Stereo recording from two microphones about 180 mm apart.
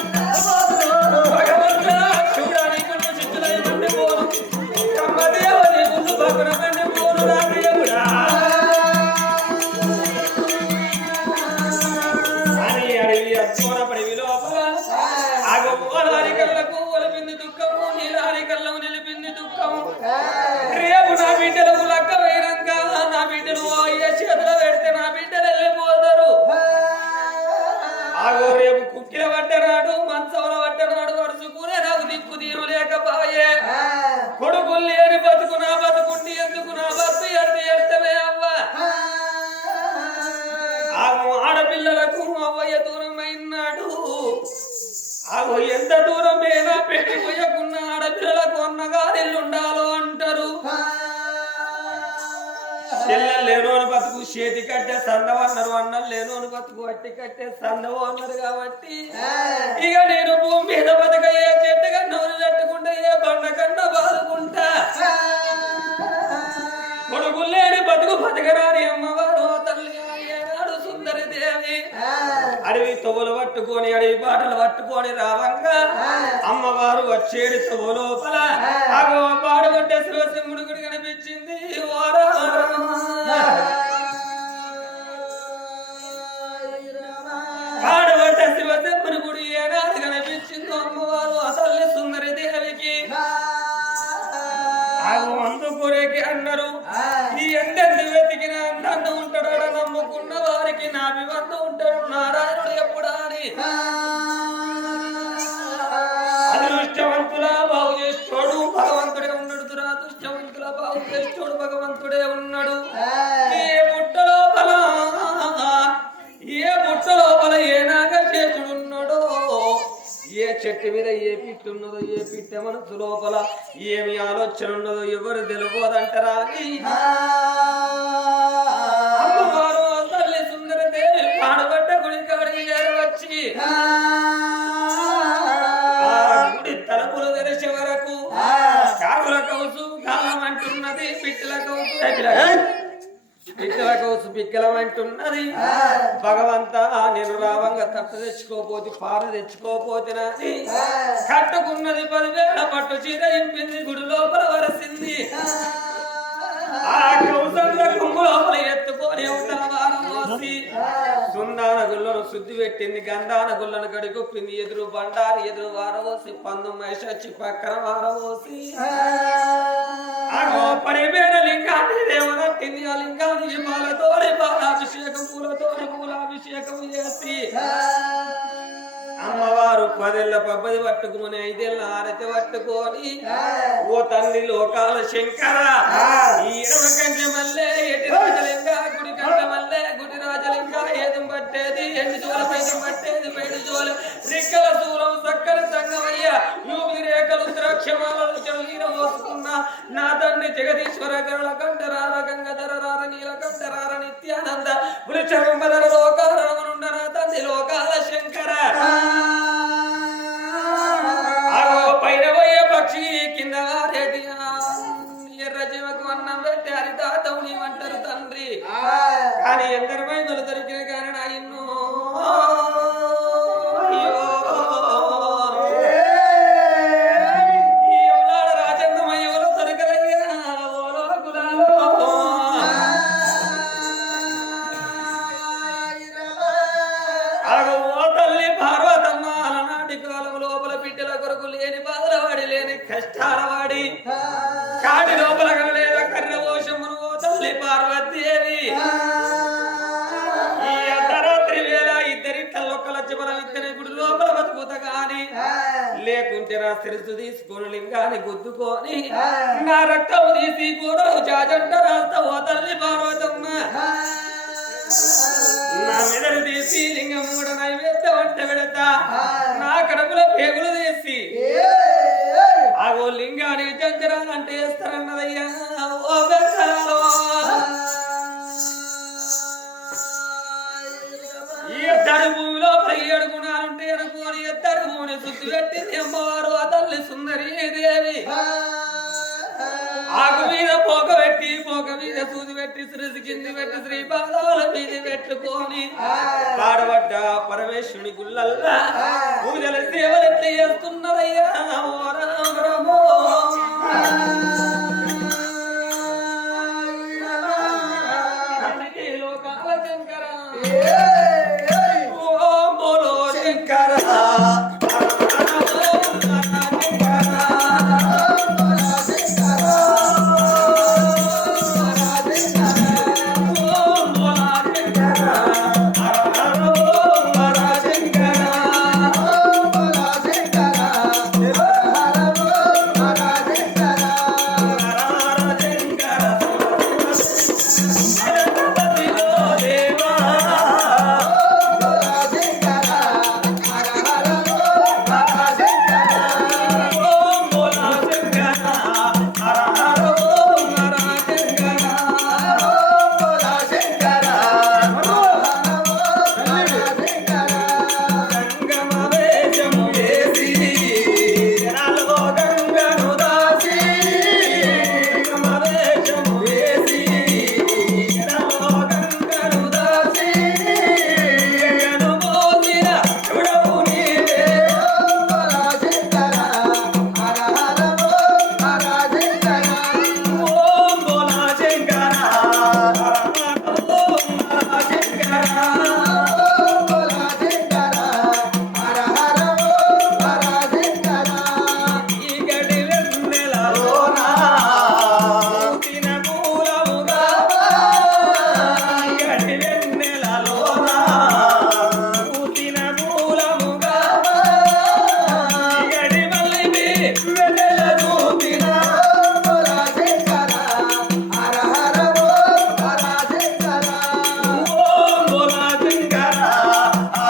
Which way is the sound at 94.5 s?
5° left (ahead or behind).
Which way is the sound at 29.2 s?
5° left (ahead or behind).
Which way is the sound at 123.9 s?
Centre (ahead or behind).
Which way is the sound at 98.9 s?
Centre (ahead or behind).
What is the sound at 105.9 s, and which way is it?
Music, 5° left (ahead or behind).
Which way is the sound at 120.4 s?
5° left (ahead or behind).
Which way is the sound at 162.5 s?
Centre (ahead or behind).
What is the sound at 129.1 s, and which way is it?
Music, centre (ahead or behind).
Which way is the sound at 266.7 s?
Centre (ahead or behind).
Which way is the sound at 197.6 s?
Centre (ahead or behind).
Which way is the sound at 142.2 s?
5° left (ahead or behind).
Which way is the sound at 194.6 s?
Centre (ahead or behind).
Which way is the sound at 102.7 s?
Centre (ahead or behind).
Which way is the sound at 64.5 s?
Centre (ahead or behind).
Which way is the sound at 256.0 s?
Centre (ahead or behind).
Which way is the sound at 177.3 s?
Centre (ahead or behind).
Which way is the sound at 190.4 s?
Centre (ahead or behind).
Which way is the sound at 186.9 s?
Centre (ahead or behind).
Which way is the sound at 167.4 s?
Centre (ahead or behind).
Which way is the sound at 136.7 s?
Centre (ahead or behind).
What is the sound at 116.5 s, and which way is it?
Singing, centre (ahead or behind).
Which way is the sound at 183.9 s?
5° left (ahead or behind).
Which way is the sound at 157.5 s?
Centre (ahead or behind).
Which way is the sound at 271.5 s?
Centre (ahead or behind).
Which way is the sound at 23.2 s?
Centre (ahead or behind).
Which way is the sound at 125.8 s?
Centre (ahead or behind).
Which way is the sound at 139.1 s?
Centre (ahead or behind).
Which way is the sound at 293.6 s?
Centre (ahead or behind).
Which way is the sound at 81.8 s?
Centre (ahead or behind).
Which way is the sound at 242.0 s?
Centre (ahead or behind).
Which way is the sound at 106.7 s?
5° right (ahead or behind).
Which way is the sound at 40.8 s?
Centre (ahead or behind).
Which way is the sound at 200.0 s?
Centre (ahead or behind).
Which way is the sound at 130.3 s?
Centre (ahead or behind).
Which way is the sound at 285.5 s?
Centre (ahead or behind).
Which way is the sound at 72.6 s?
Centre (ahead or behind).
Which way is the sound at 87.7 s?
Centre (ahead or behind).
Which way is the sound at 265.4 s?
Centre (ahead or behind).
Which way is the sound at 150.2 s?
Centre (ahead or behind).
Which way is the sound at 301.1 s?
5° left (ahead or behind).